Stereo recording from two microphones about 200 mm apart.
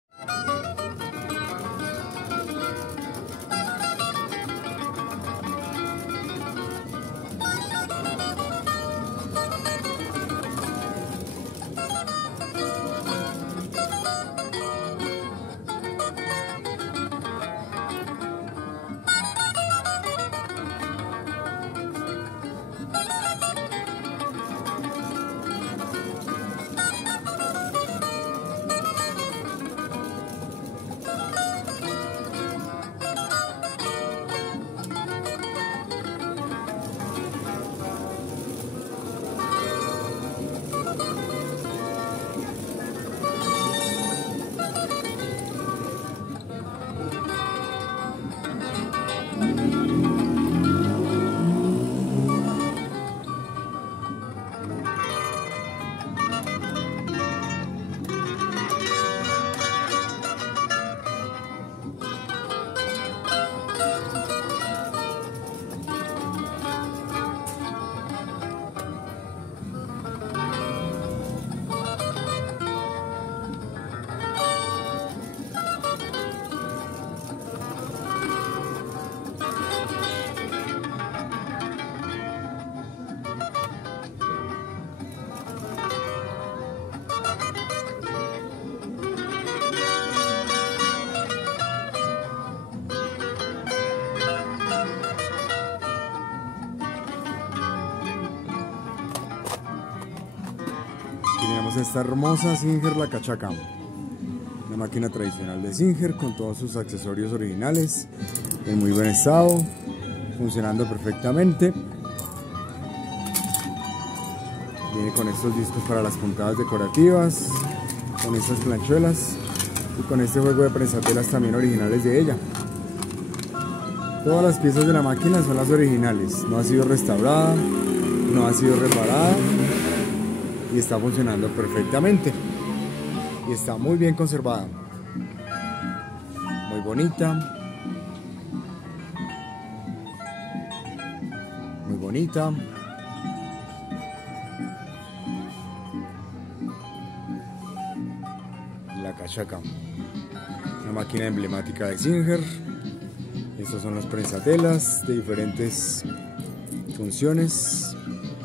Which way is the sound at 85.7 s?
50° left (ahead or behind).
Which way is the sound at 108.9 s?
10° left (ahead or behind).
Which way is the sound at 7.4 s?
45° left (ahead or behind).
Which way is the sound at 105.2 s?
25° left (ahead or behind).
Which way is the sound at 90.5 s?
45° left (ahead or behind).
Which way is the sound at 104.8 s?
15° left (ahead or behind).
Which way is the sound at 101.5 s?
10° left (ahead or behind).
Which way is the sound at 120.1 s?
10° left (ahead or behind).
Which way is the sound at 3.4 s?
45° left (ahead or behind).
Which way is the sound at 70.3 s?
45° left (ahead or behind).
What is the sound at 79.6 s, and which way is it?
Music, 45° left (ahead or behind).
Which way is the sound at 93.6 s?
45° left (ahead or behind).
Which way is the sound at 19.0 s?
45° left (ahead or behind).